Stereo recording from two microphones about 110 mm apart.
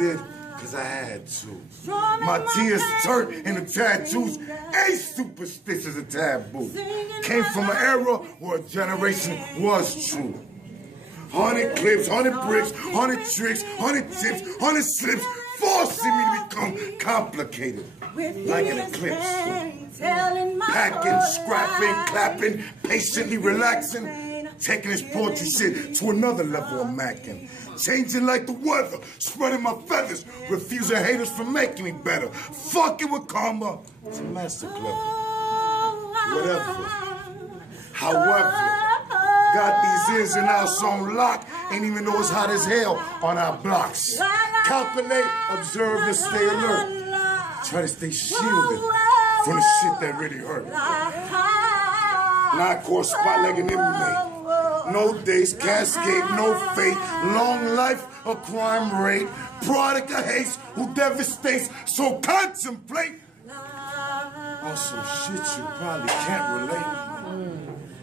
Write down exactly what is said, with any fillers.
Cause I had to. My tears turned into tattoos. Ain't superstitious a taboo. Came from an era where a generation was true. Hundred clips, hundred bricks, hundred tricks, hundred tips, hundred slips, forcing me to become complicated. Like an eclipse. Packing, scrapping, clapping, patiently relaxing, taking this poetry shit to another level of macking. Changing like the weather, spreading my feathers, refusing haters from making me better. Fucking with karma, it's a master clever. Whatever. However, got these ins and outs on lock, ain't even know it's hot as hell on our blocks. Calculate, observe, and stay alert. Try to stay shielded from the shit that really hurt. Nine-course spot like an M M A. No days, cascade, no fate. Long life, a crime rate. Product of haste who devastates. So contemplate on some shit you probably can't relate.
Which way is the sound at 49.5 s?
35° right (ahead or behind).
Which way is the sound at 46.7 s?
30° right (ahead or behind).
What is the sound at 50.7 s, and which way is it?
Music, 20° right (ahead or behind).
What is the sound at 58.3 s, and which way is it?
A man's voice, 15° left (ahead or behind).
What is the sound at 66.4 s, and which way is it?
Humming, 20° right (ahead or behind).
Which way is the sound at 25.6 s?
30° left (ahead or behind).